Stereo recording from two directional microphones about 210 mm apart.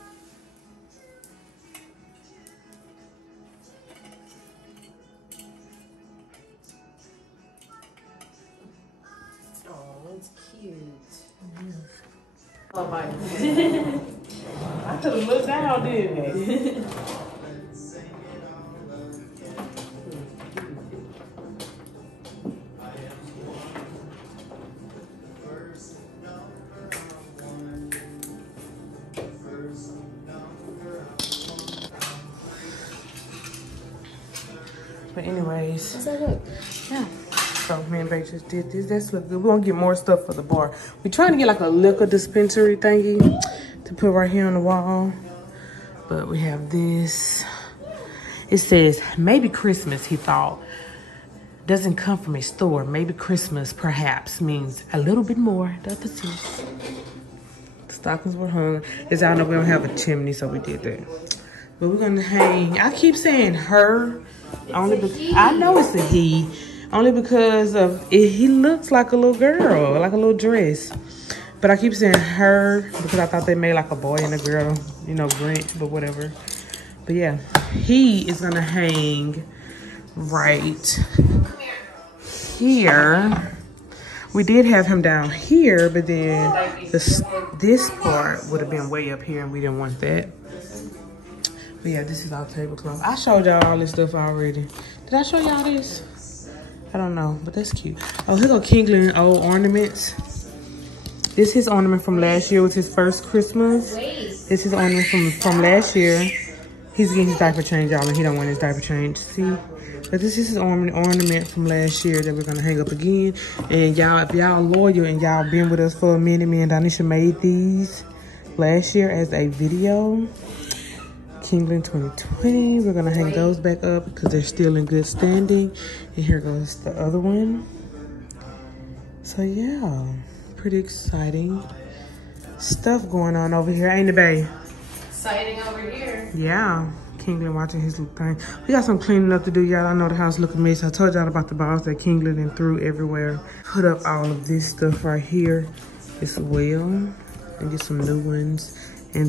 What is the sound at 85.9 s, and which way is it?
Speech, 15° left (ahead or behind).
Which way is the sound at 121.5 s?
10° left (ahead or behind).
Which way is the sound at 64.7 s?
5° left (ahead or behind).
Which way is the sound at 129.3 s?
15° left (ahead or behind).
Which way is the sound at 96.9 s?
10° left (ahead or behind).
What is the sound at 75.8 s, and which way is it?
Speech, 15° left (ahead or behind).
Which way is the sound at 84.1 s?
10° left (ahead or behind).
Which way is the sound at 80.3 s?
20° left (ahead or behind).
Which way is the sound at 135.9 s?
10° left (ahead or behind).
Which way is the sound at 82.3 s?
15° left (ahead or behind).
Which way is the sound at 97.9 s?
Centre (ahead or behind).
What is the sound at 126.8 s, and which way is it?
Speech, 10° left (ahead or behind).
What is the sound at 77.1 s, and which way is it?
Speech, 5° left (ahead or behind).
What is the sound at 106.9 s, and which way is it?
Speech, 10° left (ahead or behind).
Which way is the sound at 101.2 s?
15° left (ahead or behind).